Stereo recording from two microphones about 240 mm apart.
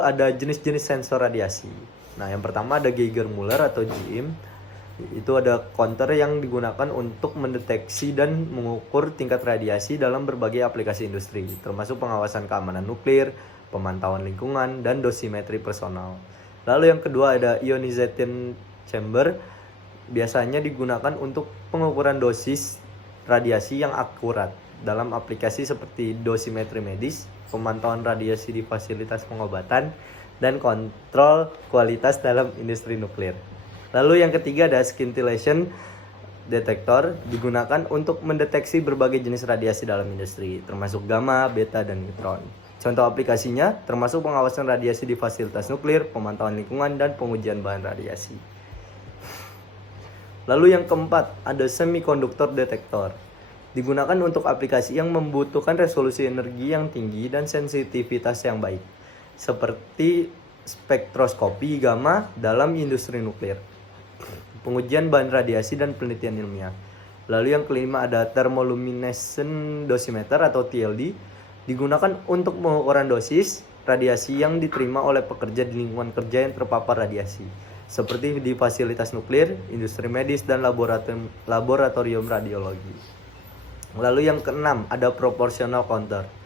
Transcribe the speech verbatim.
Ada jenis-jenis sensor radiasi. Nah, yang pertama ada Geiger-Müller atau G I M. Itu ada counter yang digunakan untuk mendeteksi dan mengukur tingkat radiasi dalam berbagai aplikasi industri, termasuk pengawasan keamanan nuklir, pemantauan lingkungan, dan dosimetri personal. Lalu yang kedua ada ionization chamber. Biasanya digunakan untuk pengukuran dosis radiasi yang akurat dalam aplikasi seperti dosimetri medis, pemantauan radiasi di fasilitas pengobatan, dan kontrol kualitas dalam industri nuklir. Lalu yang ketiga ada scintillation detector, digunakan untuk mendeteksi berbagai jenis radiasi dalam industri, termasuk gamma, beta, dan neutron. Contoh aplikasinya termasuk pengawasan radiasi di fasilitas nuklir, pemantauan lingkungan, dan pengujian bahan radiasi. Lalu yang keempat ada semiconductor detector. Digunakan untuk aplikasi yang membutuhkan resolusi energi yang tinggi dan sensitivitas yang baik, seperti spektroskopi gamma dalam industri nuklir, pengujian bahan radiasi, dan penelitian ilmiah. Lalu yang kelima ada thermoluminescent dosimeter atau T L D, digunakan untuk pengukuran dosis radiasi yang diterima oleh pekerja di lingkungan kerja yang terpapar radiasi, seperti di fasilitas nuklir, industri medis, dan laboratorium, laboratorium radiologi. Lalu yang keenam ada proportional counter.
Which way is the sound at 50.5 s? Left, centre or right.
Centre.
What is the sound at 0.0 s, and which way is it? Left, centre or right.
Speech, centre.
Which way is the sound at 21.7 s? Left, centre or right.
Centre.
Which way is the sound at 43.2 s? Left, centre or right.
Centre.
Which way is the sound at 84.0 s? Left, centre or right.
Centre.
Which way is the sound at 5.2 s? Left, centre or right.
Centre.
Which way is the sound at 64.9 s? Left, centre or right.
Centre.